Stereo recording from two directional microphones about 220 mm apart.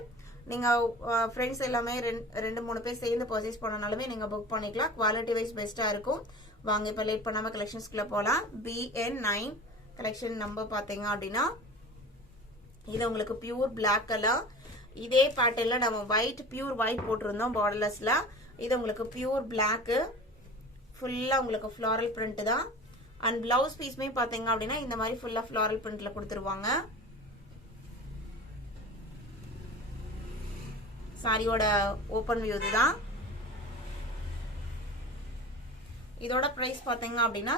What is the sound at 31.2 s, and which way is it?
A woman's voice, 20° left (ahead or behind).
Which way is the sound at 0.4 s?
15° left (ahead or behind).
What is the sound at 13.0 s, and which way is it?
A woman's voice, 15° left (ahead or behind).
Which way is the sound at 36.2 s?
25° left (ahead or behind).